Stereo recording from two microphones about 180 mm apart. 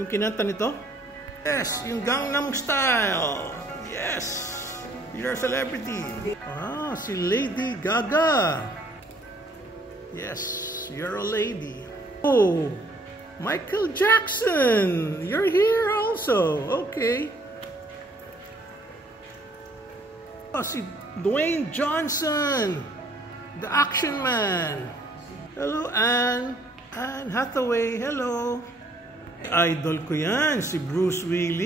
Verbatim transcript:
Yung kinanta nito? Yes, yung Gangnam Style. Yes. You're a celebrity. Ah, si Lady Gaga. Yes, you're a lady. Oh, Michael Jackson. You're here also. Okay. Oh, si Dwayne Johnson, the action man. Hello, Anne. Anne Hathaway. Hello. Idol ko yan, si Bruce Willis.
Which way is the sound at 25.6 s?
15° left (ahead or behind).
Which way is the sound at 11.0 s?
10° left (ahead or behind).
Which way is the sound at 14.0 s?
10° left (ahead or behind).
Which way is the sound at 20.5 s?
10° left (ahead or behind).